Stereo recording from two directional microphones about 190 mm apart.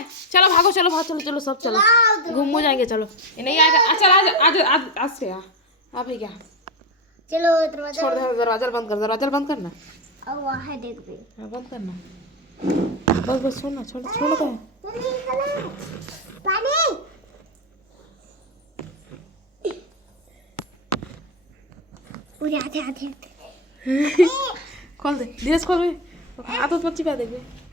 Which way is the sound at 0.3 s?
45° left (ahead or behind).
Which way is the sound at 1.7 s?
65° left (ahead or behind).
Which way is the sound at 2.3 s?
40° left (ahead or behind).